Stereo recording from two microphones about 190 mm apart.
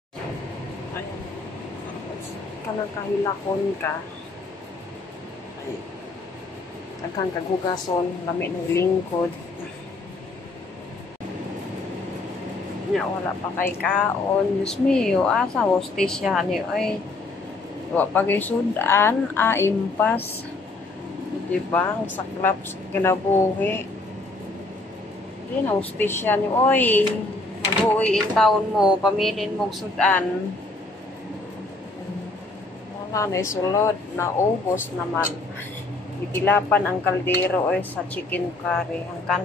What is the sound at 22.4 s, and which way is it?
Speech, 10° left (ahead or behind).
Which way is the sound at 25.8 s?
10° left (ahead or behind).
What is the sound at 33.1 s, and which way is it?
Speech, 15° left (ahead or behind).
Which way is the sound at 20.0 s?
10° left (ahead or behind).